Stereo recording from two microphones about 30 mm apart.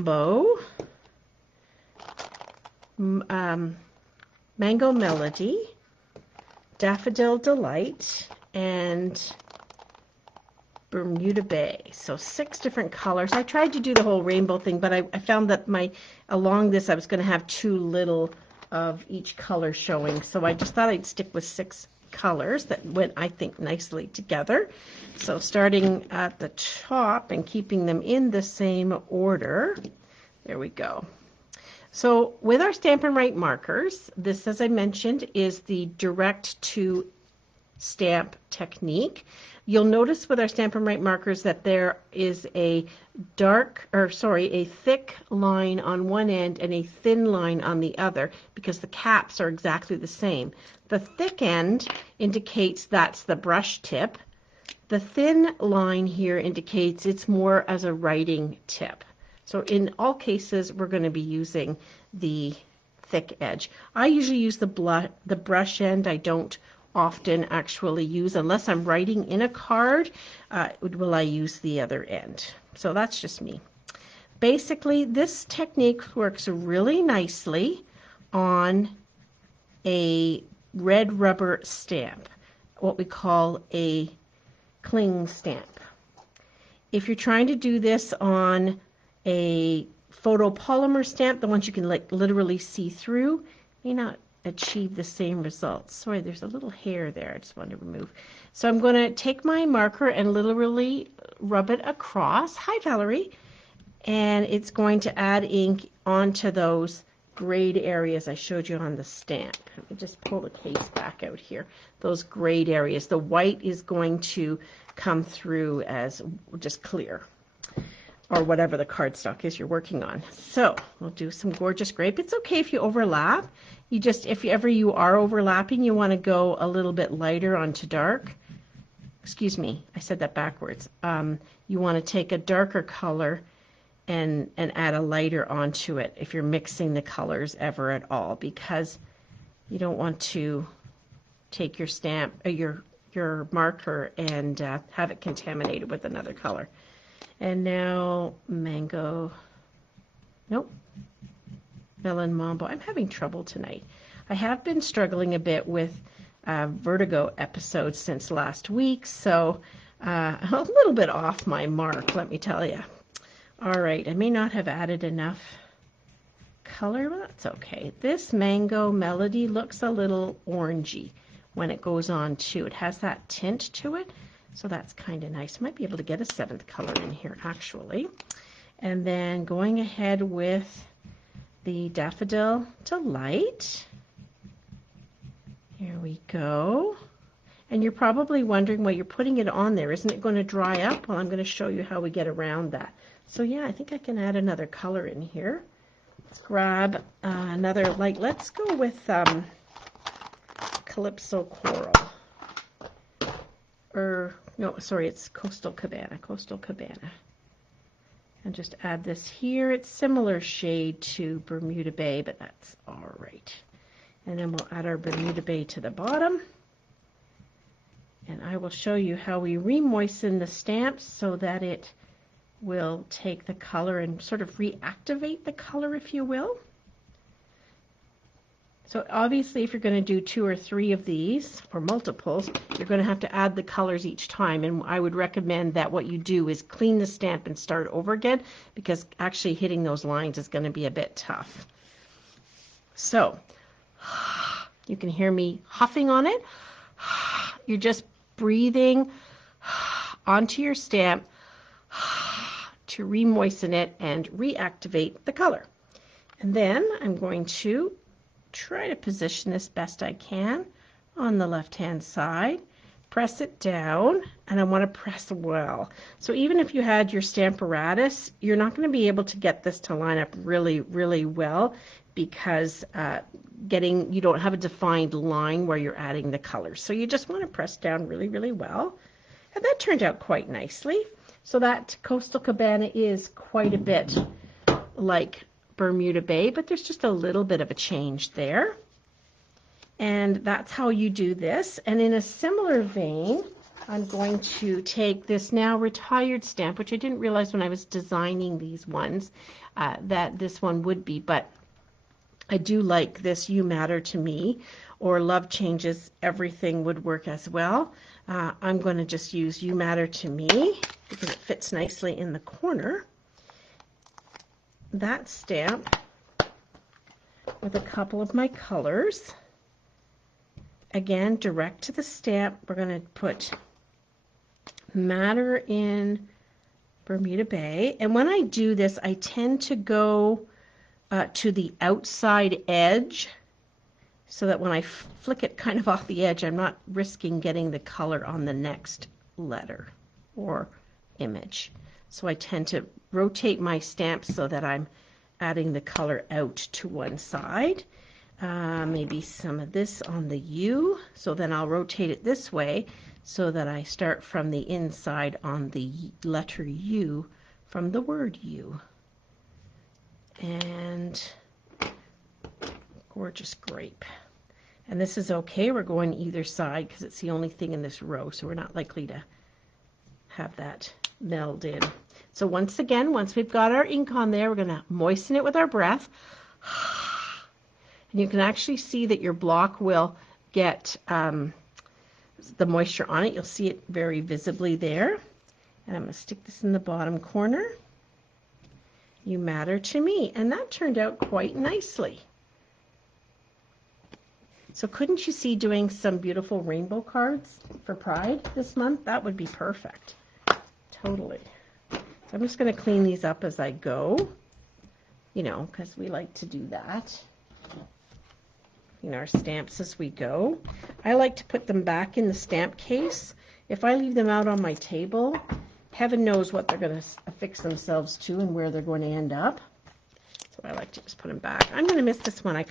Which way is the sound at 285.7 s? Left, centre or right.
Centre.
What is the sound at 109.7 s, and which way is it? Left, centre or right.
Speech, left.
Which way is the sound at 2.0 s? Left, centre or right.
Centre.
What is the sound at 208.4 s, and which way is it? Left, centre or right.
Speech, left.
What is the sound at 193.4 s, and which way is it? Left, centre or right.
Speech, centre.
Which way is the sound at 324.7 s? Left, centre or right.
Centre.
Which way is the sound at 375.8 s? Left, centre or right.
Centre.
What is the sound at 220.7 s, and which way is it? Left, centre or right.
Speech, left.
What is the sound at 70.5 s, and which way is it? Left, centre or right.
Speech, centre.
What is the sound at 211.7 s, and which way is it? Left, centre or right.
Speech, centre.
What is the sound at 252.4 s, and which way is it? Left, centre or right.
A man's voice, centre.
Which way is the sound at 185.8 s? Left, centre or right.
Centre.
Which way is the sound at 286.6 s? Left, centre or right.
Right.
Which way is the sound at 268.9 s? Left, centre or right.
Right.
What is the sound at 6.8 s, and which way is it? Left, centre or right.
Speech, centre.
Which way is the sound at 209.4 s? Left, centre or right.
Centre.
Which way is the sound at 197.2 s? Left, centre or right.
Centre.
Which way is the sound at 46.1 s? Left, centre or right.
Right.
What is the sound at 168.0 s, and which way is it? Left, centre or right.
Speech, centre.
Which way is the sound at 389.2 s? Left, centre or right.
Centre.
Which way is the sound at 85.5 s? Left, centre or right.
Left.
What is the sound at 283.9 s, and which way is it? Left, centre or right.
Speech, left.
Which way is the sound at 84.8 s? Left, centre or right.
Left.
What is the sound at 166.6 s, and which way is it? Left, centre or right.
Speech, centre.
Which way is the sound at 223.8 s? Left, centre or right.
Centre.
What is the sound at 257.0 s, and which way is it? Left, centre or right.
A man's voice, centre.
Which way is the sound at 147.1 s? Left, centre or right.
Centre.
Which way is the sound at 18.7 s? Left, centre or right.
Left.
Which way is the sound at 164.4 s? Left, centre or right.
Centre.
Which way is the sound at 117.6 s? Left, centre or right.
Left.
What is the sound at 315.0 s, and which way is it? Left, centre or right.
Speech, centre.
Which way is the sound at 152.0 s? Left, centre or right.
Centre.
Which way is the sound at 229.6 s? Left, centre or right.
Centre.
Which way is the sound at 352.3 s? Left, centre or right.
Centre.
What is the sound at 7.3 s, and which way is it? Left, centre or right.
Speech, right.